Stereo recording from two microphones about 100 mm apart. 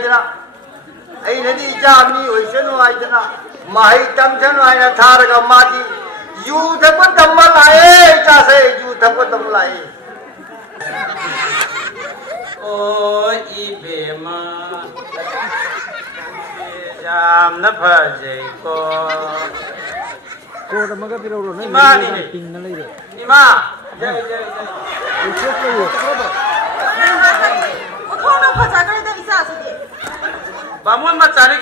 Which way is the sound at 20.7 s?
20° right (ahead or behind).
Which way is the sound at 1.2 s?
20° right (ahead or behind).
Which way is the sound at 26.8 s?
20° right (ahead or behind).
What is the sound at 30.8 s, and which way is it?
A man's voice, 25° right (ahead or behind).